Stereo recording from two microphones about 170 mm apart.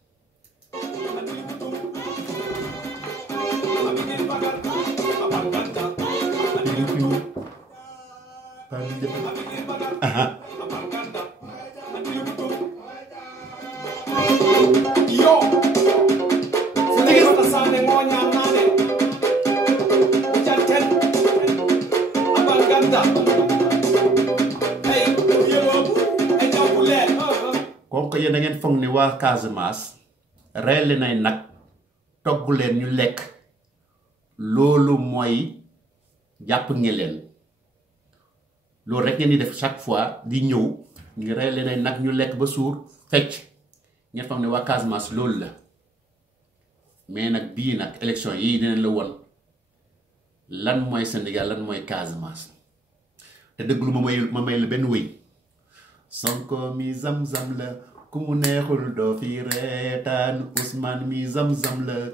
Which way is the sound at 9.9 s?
5° right (ahead or behind).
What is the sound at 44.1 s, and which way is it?
Mantra, 10° right (ahead or behind).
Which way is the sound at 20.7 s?
20° left (ahead or behind).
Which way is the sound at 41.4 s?
10° right (ahead or behind).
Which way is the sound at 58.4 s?
10° right (ahead or behind).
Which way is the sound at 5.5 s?
15° left (ahead or behind).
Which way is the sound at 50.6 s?
10° right (ahead or behind).